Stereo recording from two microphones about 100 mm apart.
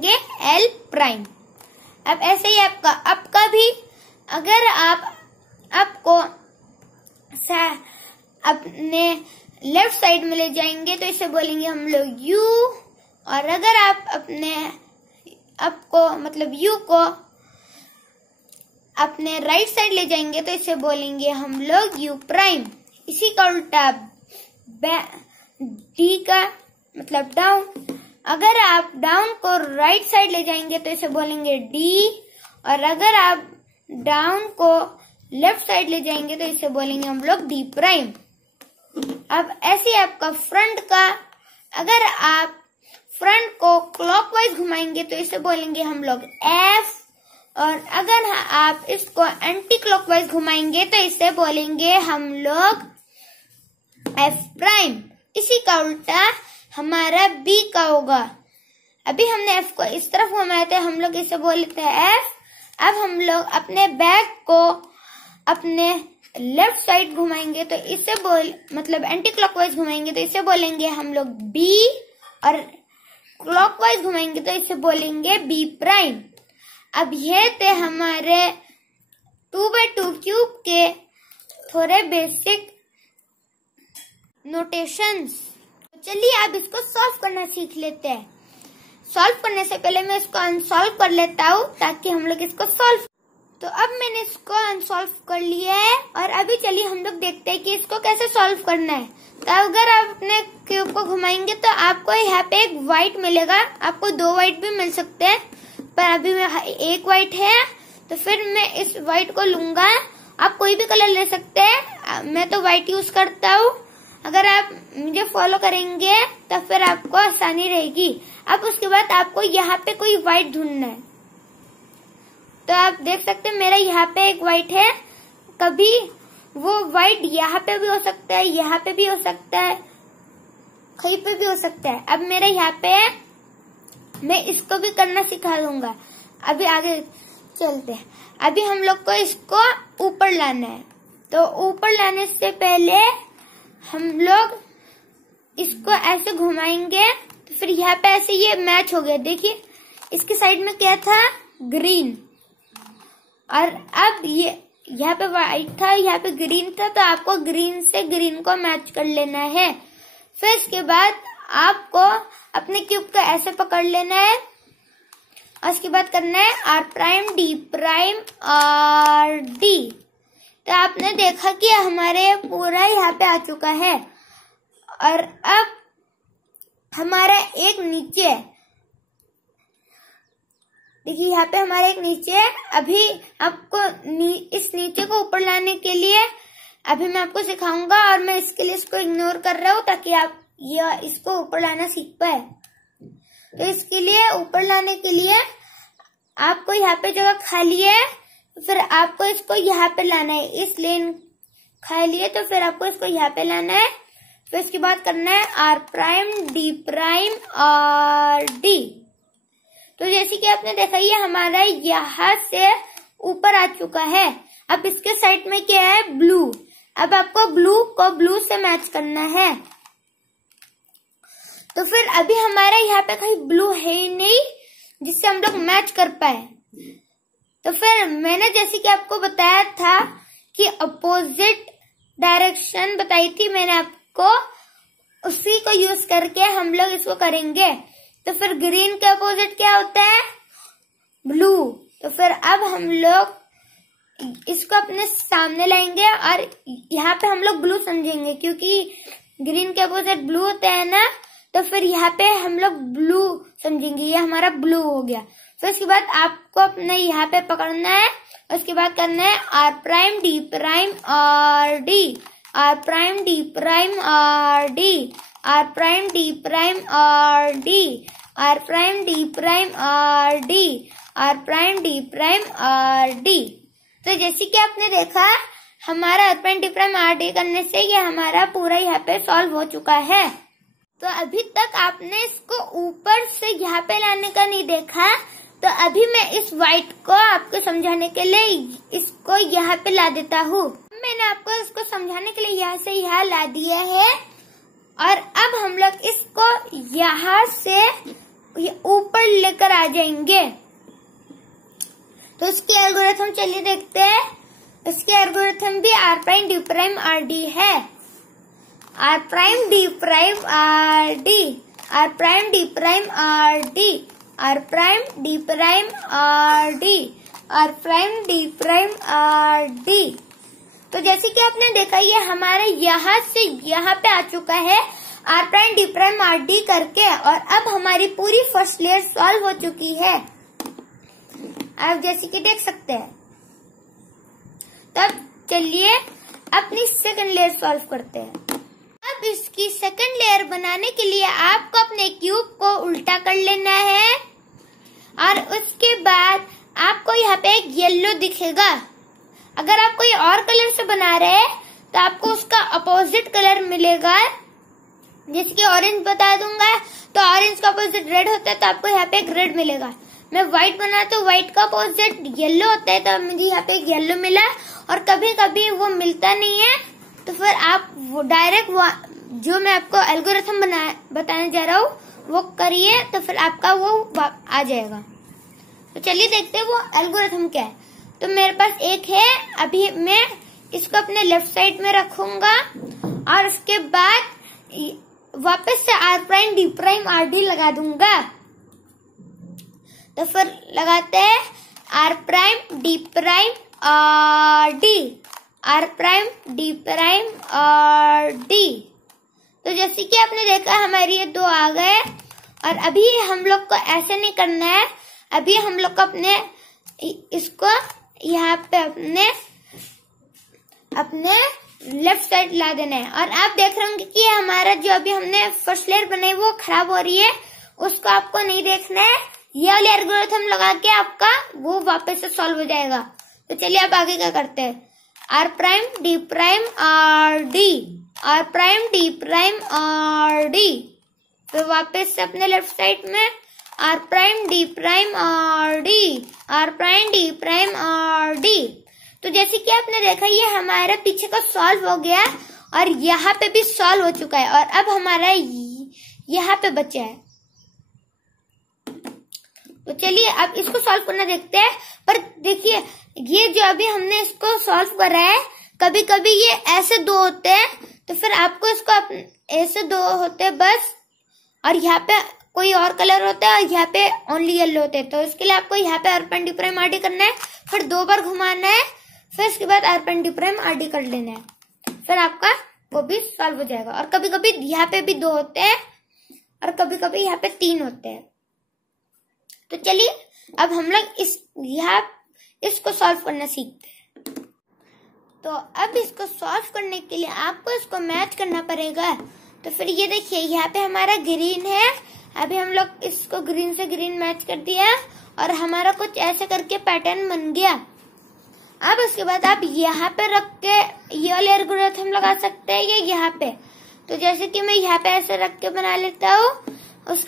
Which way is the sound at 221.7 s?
25° left (ahead or behind).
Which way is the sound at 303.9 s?
20° left (ahead or behind).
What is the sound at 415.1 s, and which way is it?
A woman's voice, 5° left (ahead or behind).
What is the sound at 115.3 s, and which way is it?
A child's voice, 20° left (ahead or behind).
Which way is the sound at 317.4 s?
Centre (ahead or behind).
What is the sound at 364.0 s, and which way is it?
A child's voice, centre (ahead or behind).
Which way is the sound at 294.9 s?
5° left (ahead or behind).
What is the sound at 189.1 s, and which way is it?
A child's voice, centre (ahead or behind).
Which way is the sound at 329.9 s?
30° left (ahead or behind).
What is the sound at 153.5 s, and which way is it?
A child's voice, 15° left (ahead or behind).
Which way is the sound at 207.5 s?
15° left (ahead or behind).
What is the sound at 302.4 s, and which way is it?
A child's voice, 35° left (ahead or behind).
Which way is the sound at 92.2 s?
15° left (ahead or behind).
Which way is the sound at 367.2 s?
5° left (ahead or behind).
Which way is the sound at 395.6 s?
10° left (ahead or behind).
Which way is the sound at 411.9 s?
15° left (ahead or behind).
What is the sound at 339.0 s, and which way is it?
A child's voice, centre (ahead or behind).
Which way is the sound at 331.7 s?
25° left (ahead or behind).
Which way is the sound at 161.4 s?
15° left (ahead or behind).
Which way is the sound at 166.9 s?
15° left (ahead or behind).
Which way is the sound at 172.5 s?
20° left (ahead or behind).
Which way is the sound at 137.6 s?
40° left (ahead or behind).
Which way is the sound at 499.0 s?
5° left (ahead or behind).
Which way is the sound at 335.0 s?
20° left (ahead or behind).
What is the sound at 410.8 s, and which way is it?
A child's voice, 30° left (ahead or behind).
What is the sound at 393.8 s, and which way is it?
Child singing, 5° left (ahead or behind).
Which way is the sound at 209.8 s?
15° left (ahead or behind).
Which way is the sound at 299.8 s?
15° left (ahead or behind).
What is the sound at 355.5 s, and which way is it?
Child singing, 10° left (ahead or behind).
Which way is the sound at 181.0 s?
25° left (ahead or behind).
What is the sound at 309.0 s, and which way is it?
A child's voice, 15° left (ahead or behind).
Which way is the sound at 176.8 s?
25° left (ahead or behind).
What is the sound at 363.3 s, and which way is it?
A child's voice, 35° left (ahead or behind).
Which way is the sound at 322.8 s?
15° left (ahead or behind).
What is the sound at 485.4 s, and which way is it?
A woman's voice, 10° left (ahead or behind).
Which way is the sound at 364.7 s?
Centre (ahead or behind).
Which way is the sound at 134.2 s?
15° left (ahead or behind).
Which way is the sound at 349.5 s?
10° left (ahead or behind).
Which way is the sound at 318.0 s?
20° left (ahead or behind).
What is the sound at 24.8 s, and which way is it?
A child's voice, 15° left (ahead or behind).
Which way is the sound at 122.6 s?
15° left (ahead or behind).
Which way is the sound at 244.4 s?
20° left (ahead or behind).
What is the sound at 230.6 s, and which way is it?
A child's voice, 15° left (ahead or behind).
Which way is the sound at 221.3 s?
30° left (ahead or behind).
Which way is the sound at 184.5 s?
20° left (ahead or behind).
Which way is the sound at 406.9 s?
5° left (ahead or behind).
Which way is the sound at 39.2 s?
15° left (ahead or behind).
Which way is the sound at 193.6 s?
25° left (ahead or behind).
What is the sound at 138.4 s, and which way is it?
A child's voice, 5° left (ahead or behind).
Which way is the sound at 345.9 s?
15° left (ahead or behind).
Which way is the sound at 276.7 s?
5° left (ahead or behind).